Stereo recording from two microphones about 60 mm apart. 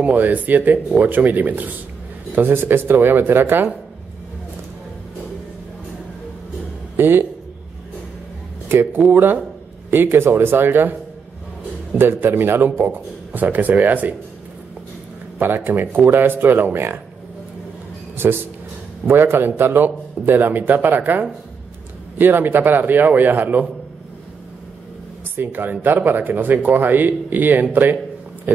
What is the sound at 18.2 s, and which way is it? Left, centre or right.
Speech, right.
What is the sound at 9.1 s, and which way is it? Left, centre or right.
A man's voice, right.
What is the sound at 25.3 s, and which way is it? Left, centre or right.
Speech, right.